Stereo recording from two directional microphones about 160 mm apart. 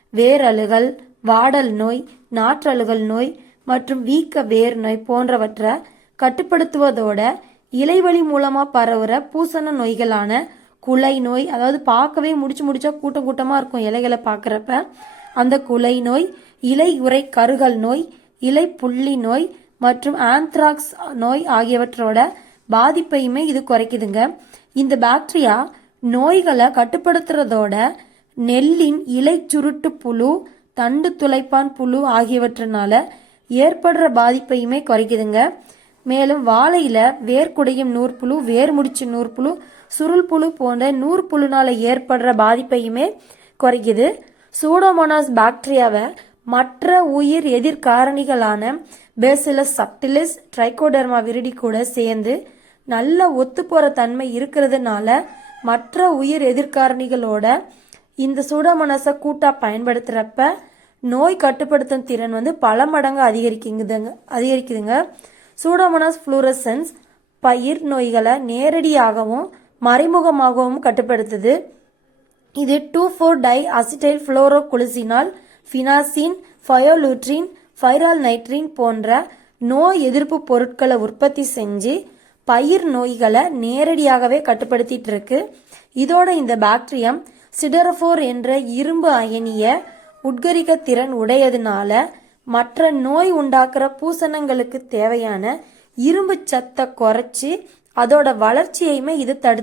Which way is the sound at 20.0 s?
25° right (ahead or behind).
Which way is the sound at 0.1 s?
20° right (ahead or behind).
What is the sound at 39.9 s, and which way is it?
A woman's voice, 20° right (ahead or behind).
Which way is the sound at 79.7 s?
20° right (ahead or behind).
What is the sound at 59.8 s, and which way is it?
A woman's voice, 20° right (ahead or behind).